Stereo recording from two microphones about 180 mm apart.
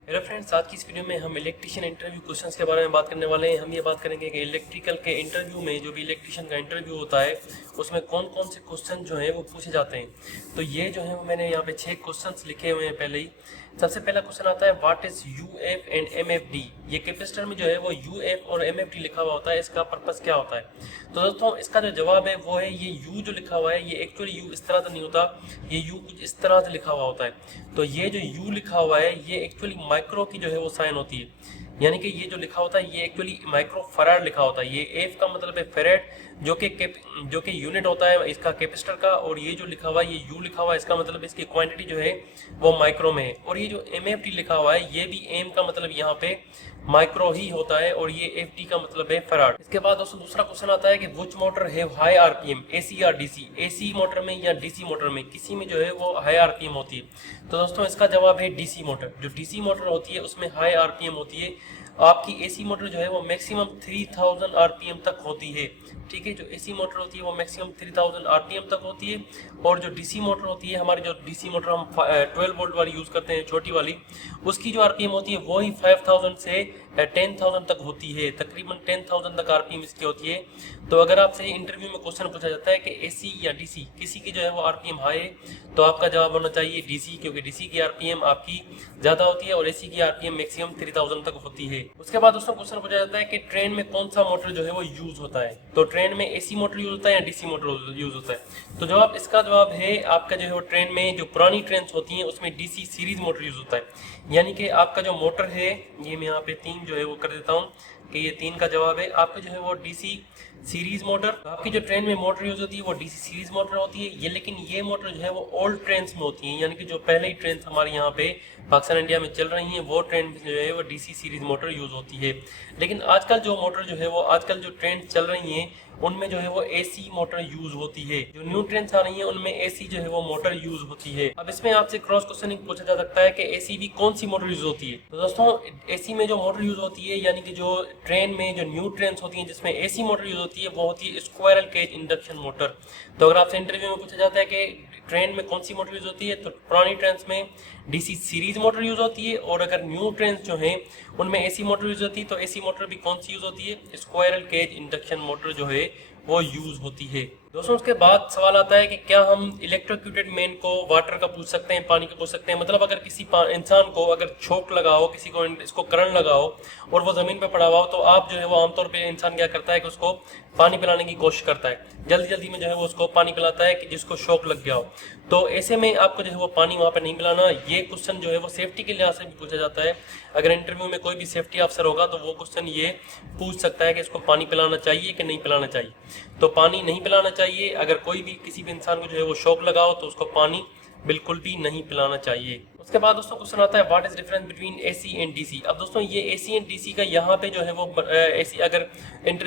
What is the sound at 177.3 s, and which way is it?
A man's voice, 40° left (ahead or behind).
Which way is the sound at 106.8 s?
40° left (ahead or behind).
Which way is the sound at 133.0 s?
35° left (ahead or behind).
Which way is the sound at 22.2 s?
45° left (ahead or behind).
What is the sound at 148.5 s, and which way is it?
Speech, 40° left (ahead or behind).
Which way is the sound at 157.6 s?
45° left (ahead or behind).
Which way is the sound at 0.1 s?
45° left (ahead or behind).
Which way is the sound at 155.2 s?
40° left (ahead or behind).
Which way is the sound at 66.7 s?
40° left (ahead or behind).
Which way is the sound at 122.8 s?
40° left (ahead or behind).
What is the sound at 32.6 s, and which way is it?
A man's voice, 45° left (ahead or behind).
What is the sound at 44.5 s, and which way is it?
A man's voice, 40° left (ahead or behind).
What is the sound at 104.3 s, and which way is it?
A man's voice, 40° left (ahead or behind).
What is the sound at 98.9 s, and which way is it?
A man's voice, 35° left (ahead or behind).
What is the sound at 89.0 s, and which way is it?
A man's voice, 40° left (ahead or behind).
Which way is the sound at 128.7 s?
40° left (ahead or behind).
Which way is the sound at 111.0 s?
40° left (ahead or behind).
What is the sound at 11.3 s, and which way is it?
A man's voice, 40° left (ahead or behind).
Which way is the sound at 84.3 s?
40° left (ahead or behind).